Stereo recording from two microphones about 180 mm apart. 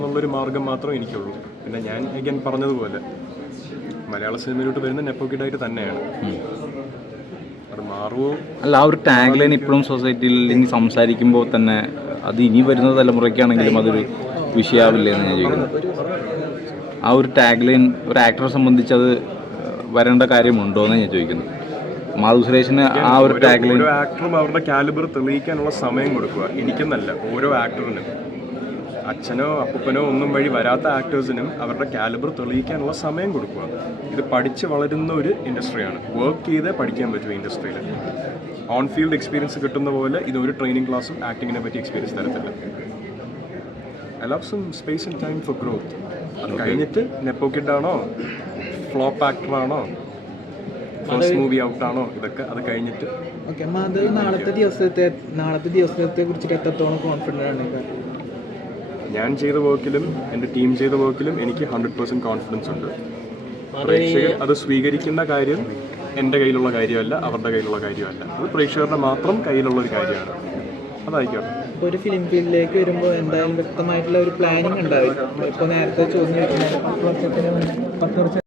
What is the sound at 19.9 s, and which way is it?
A man's voice, 25° left (ahead or behind).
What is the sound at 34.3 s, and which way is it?
A man's voice, 30° left (ahead or behind).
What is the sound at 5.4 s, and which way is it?
Speech, 15° left (ahead or behind).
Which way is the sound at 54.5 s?
55° left (ahead or behind).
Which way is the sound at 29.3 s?
15° left (ahead or behind).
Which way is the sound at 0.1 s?
15° left (ahead or behind).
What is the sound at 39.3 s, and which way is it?
Speech, 20° left (ahead or behind).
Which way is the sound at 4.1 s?
25° left (ahead or behind).